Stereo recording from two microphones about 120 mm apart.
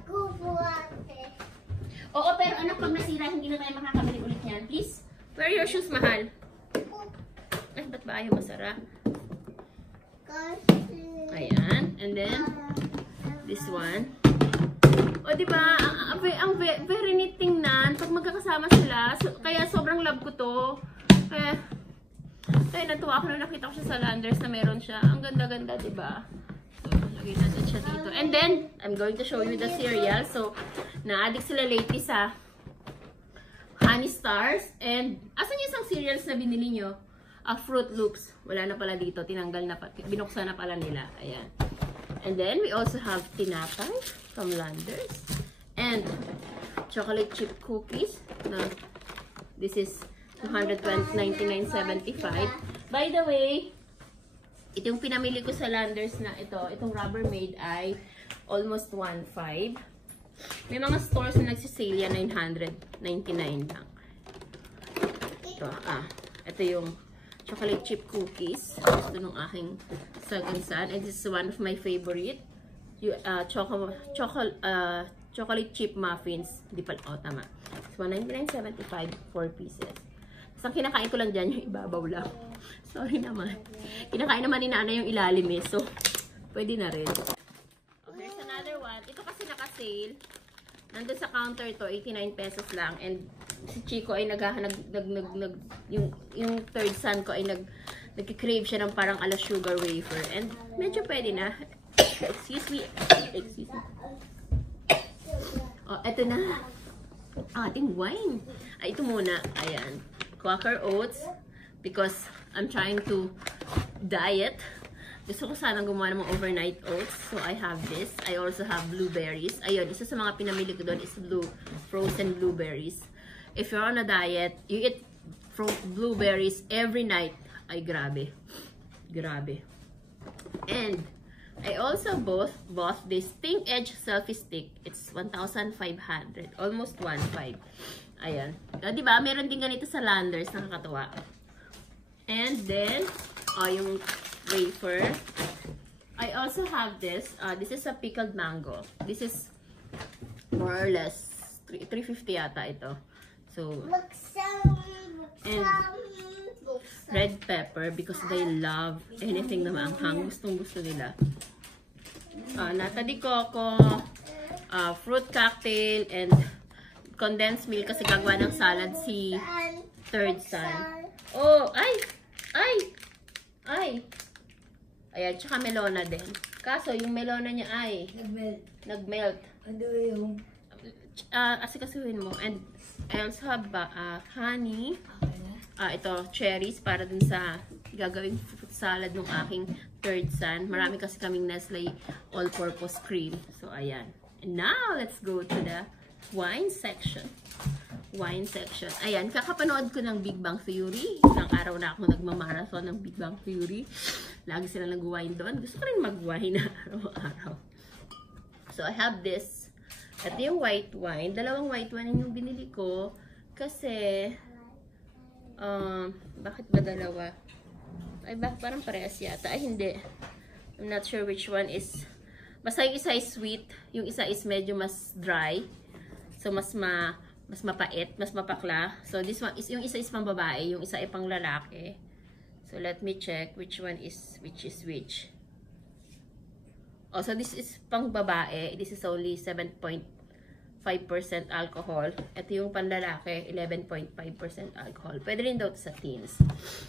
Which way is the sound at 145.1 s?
10° right (ahead or behind).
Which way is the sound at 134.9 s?
5° left (ahead or behind).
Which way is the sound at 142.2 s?
10° left (ahead or behind).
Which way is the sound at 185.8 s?
5° left (ahead or behind).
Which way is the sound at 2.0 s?
Centre (ahead or behind).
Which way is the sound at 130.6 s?
5° left (ahead or behind).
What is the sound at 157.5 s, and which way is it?
Speech, 5° left (ahead or behind).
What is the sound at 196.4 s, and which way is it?
Speech, 5° left (ahead or behind).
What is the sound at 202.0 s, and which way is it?
A woman's voice, centre (ahead or behind).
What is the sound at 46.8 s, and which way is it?
A woman's voice, centre (ahead or behind).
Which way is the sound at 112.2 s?
Centre (ahead or behind).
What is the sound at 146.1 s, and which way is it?
A woman's voice, 15° left (ahead or behind).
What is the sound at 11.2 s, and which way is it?
Speech, 5° left (ahead or behind).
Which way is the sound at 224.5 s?
Centre (ahead or behind).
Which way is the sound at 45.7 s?
5° right (ahead or behind).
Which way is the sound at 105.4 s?
20° left (ahead or behind).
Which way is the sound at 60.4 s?
5° right (ahead or behind).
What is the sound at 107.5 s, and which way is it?
Speech, 15° left (ahead or behind).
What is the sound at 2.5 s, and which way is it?
A woman's voice, 10° right (ahead or behind).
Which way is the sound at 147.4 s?
5° left (ahead or behind).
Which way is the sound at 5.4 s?
5° left (ahead or behind).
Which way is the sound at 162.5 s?
10° left (ahead or behind).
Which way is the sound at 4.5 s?
10° right (ahead or behind).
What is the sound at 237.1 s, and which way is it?
A woman's voice, centre (ahead or behind).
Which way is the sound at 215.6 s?
Centre (ahead or behind).